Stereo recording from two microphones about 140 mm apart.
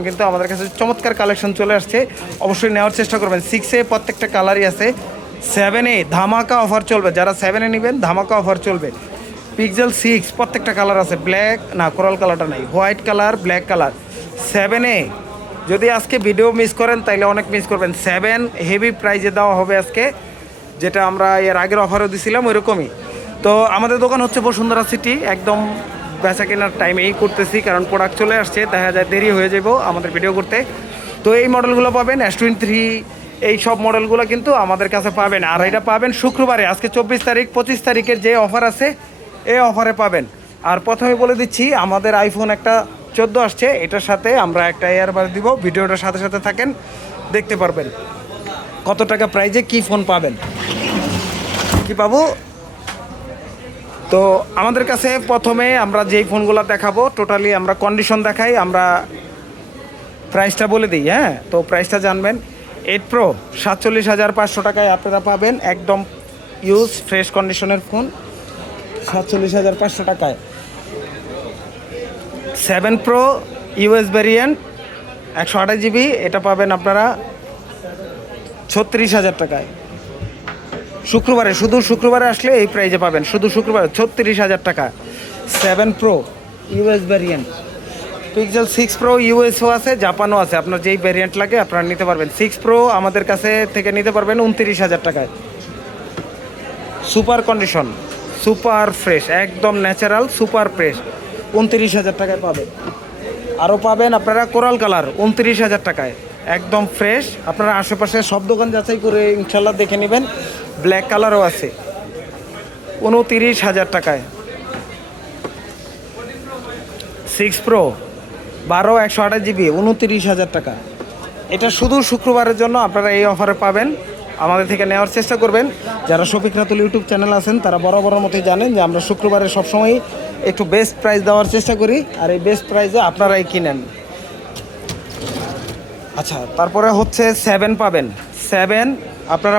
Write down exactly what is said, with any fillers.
কিন্তু আমাদের কাছে চমৎকার কালেকশন চলে আসছে, অবশ্যই নেওয়ার চেষ্টা করবেন। সিক্সে প্রত্যেকটা কালারই আছে, সেভেনে ধামাকা অফার চলবে, যারা সেভেনে নেবেন ধামাকা অফার চলবে। পিক্সেল সিক্স প্রত্যেকটা কালার আছে, ব্ল্যাক না কোরাল কালারটা নাই, হোয়াইট কালার ব্ল্যাক কালার। সেভেনে যদি আজকে ভিডিও মিস করেন তাইলে অনেক মিস করবেন। সেভেন হেভি প্রাইজে দেওয়া হবে আজকে, যেটা আমরা এর আগের অফারও দিছিলাম ওইরকমই। তো আমাদের দোকান হচ্ছে বসুন্ধরা সিটি, একদম বেচা কেনার টাইম এই করতেছি, কারণ প্রোডাক্ট চলে আসছে, দেখা যায় দেরি হয়ে যাব আমাদের ভিডিও করতে। তো এই মডেলগুলো পাবেন এস টোয়েন্টি থ্রি, এই সব মডেলগুলো কিন্তু আমাদের কাছে পাবেন। আর এটা পাবেন শুক্রবারে, আজকে চব্বিশ তারিখ পঁচিশ তারিখের যে অফার আছে এই অফারে পাবেন। আর প্রথমে বলে দিচ্ছি আমাদের আইফোন একটা চোদ্দো আসছে, এটার সাথে আমরা একটা এয়ারবাড দিব, ভিডিওটার সাথে সাথে থাকেন, দেখতে পারবেন কত টাকা প্রাইজে কি ফোন পাবেন, কি পাবো। তো আমাদের কাছে প্রথমে আমরা যেই ফোনগুলো দেখাবো টোটালি আমরা কন্ডিশন দেখাই, আমরা প্রাইসটা বলে দিই। হ্যাঁ, তো প্রাইসটা জানবেন। এইট প্রো সাতচল্লিশ হাজার পাঁচশো টাকায় আপনারা পাবেন, একদম ইউজ ফ্রেশ কন্ডিশনের ফোন, সাতচল্লিশ হাজার পাঁচশো টাকায়। সেভেন প্রো ইউএস ভ্যারিয়েন্ট একশো আঠাশ জিবি, এটা পাবেন আপনারা ছত্রিশ হাজার টাকায়। শুক্রবারে, শুধু শুক্রবারে আসলে এই প্রাইজে পাবেন, শুধু শুক্রবারে ছত্রিশ হাজার টাকা। Seven pro US variant, pixel six pro USO আছে, জাপানও আছে, আপনার যেই ভ্যারিয়েন্ট লাগে আপনারা নিতে পারবেন। সিক্স প্রো আমাদের কাছে থেকে নিতে পারবেন উনত্রিশ হাজার টাকায়। সুপার কন্ডিশন, সুপার ফ্রেশ, একদম ন্যাচারাল সুপার ফ্রেশ, উনত্রিশ হাজার টাকায় পাবেন। আরও পাবেন আপনারা কোরাল কালার উনত্রিশ হাজার টাকায়, একদম ফ্রেশ। আপনারা আশেপাশে সব দোকান যাচাই করে ইনশাল্লাহ দেখে নেবেন। ব্ল্যাক কালারও আছে উনত্রিশ হাজার টাকায়। সিক্স প্রো বারো একশো আঠাশ জিবি উনত্রিশ হাজার টাকা। এটা শুধু শুক্রবারের জন্য আপনারা এই অফারে পাবেন, আমাদের থেকে নেওয়ার চেষ্টা করবেন। যারা শফিক রাতুল ইউটিউব চ্যানেল আছেন তারা বড় বড় মতোই জানেন যে আমরা শুক্রবারে সবসময়ই একটু বেস্ট প্রাইস দেওয়ার চেষ্টা করি, আর এই বেস্ট প্রাইসে আপনারাই কিনেন। আচ্ছা, তারপরে হচ্ছে সেভেন পাবেন, সেভেন আপনারা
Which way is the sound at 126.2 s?
60° left (ahead or behind).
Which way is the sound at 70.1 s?
70° left (ahead or behind).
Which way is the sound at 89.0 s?
10° left (ahead or behind).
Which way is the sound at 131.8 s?
90° left.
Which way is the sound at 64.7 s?
50° left (ahead or behind).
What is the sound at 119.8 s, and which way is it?
Speech, 40° left (ahead or behind).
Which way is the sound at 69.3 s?
85° left.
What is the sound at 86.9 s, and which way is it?
Speech, 90° left.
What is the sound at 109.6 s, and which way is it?
A man's voice, 40° left (ahead or behind).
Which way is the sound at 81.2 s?
25° left (ahead or behind).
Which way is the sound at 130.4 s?
25° left (ahead or behind).